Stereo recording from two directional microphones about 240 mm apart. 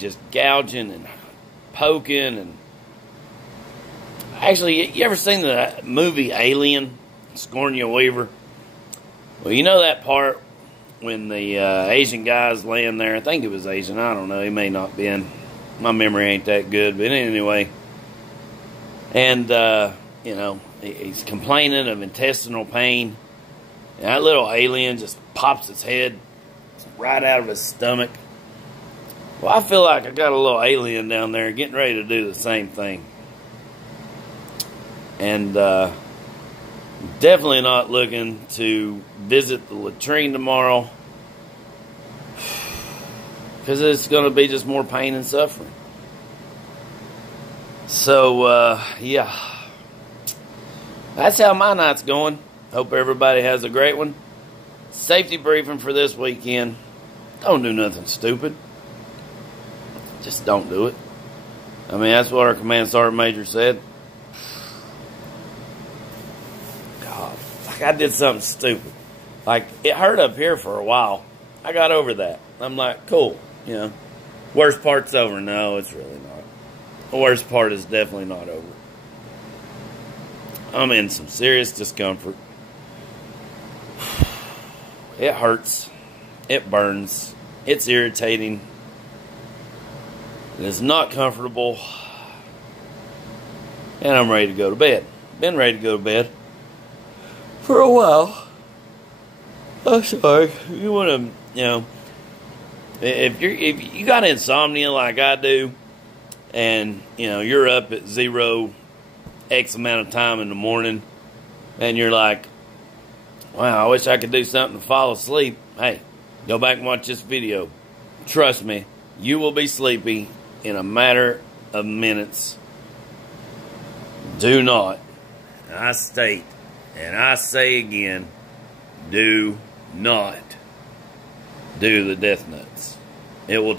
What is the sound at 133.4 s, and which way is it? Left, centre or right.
Speech, centre.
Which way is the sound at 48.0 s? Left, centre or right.
Centre.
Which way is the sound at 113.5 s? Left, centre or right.
Centre.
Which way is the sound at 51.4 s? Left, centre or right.
Centre.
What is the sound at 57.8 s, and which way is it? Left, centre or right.
Speech, centre.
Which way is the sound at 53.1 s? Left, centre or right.
Centre.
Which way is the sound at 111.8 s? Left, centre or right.
Centre.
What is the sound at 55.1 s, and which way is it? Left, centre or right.
Speech, centre.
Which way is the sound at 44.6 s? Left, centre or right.
Centre.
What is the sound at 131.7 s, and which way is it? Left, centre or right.
Speech, centre.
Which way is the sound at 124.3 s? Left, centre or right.
Centre.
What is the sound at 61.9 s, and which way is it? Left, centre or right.
Speech, centre.